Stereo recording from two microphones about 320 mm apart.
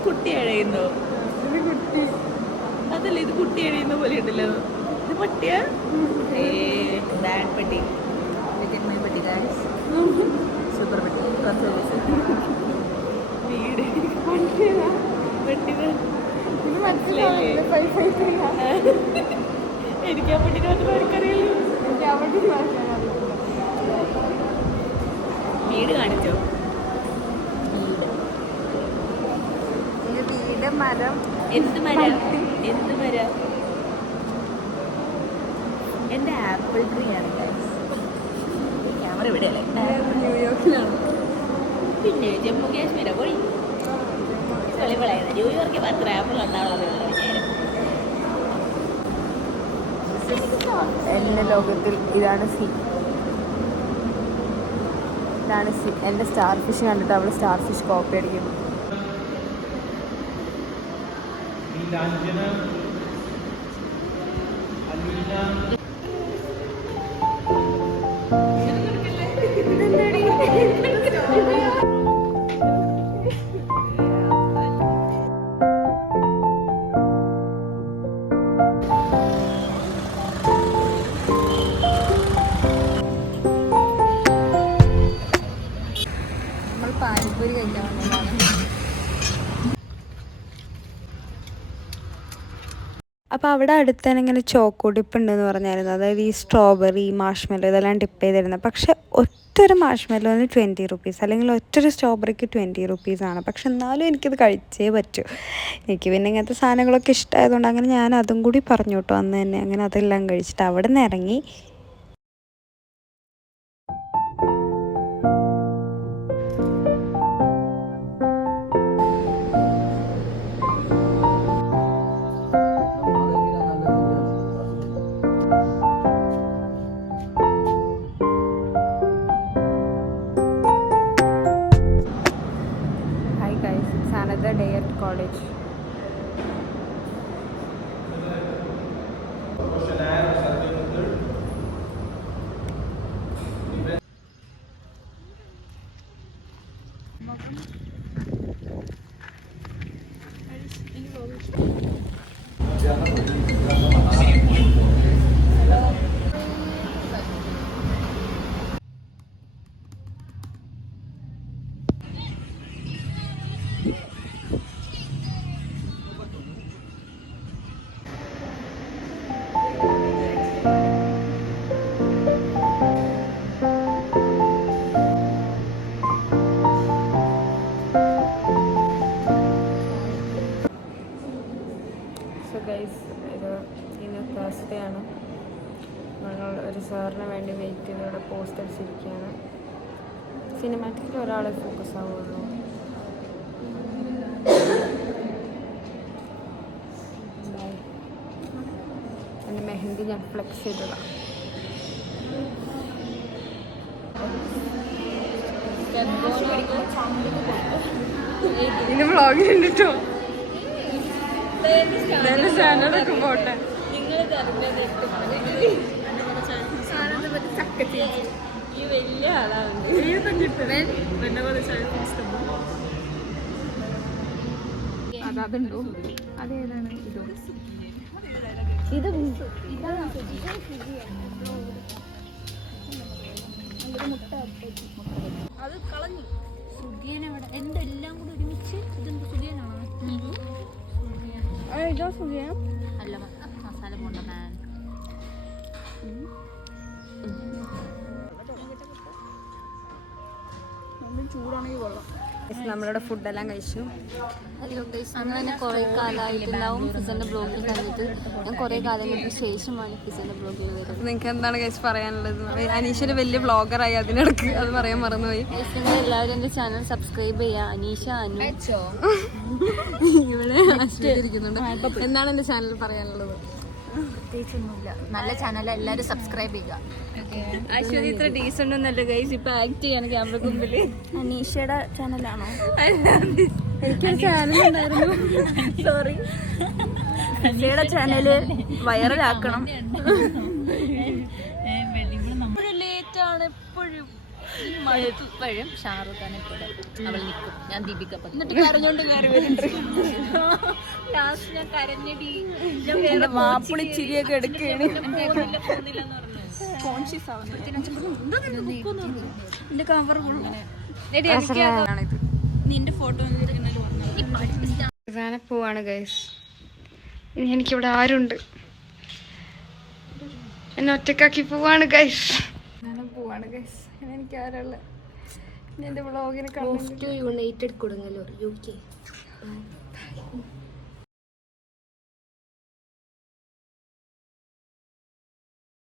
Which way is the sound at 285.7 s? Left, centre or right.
Centre.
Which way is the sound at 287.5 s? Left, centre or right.
Centre.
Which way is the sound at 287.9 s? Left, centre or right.
Centre.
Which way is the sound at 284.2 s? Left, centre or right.
Centre.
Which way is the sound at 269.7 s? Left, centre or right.
Centre.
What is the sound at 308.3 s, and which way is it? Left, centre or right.
A woman's voice, right.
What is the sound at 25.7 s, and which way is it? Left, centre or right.
Speech, centre.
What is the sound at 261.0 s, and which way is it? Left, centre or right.
A woman's voice, centre.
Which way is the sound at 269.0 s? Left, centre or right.
Centre.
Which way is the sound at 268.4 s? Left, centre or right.
Right.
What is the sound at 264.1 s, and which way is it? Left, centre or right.
Speech, centre.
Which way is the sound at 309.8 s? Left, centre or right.
Left.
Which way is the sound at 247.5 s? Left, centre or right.
Centre.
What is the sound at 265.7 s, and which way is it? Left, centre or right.
A woman's voice, centre.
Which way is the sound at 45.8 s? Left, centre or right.
Centre.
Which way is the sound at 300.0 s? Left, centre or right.
Right.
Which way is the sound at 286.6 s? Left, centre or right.
Right.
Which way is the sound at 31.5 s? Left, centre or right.
Centre.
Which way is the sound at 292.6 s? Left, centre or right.
Centre.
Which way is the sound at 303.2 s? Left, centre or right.
Centre.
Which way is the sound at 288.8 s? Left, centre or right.
Centre.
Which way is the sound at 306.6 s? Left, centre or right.
Right.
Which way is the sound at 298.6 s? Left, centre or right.
Centre.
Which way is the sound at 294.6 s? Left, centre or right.
Centre.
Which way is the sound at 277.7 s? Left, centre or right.
Right.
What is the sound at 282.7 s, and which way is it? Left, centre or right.
A woman's voice, right.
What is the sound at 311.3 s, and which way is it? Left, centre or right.
A woman's voice, centre.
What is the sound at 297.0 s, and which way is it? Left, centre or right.
A woman's voice, centre.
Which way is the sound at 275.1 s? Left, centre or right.
Centre.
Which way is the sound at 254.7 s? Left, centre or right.
Centre.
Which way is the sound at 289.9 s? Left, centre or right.
Centre.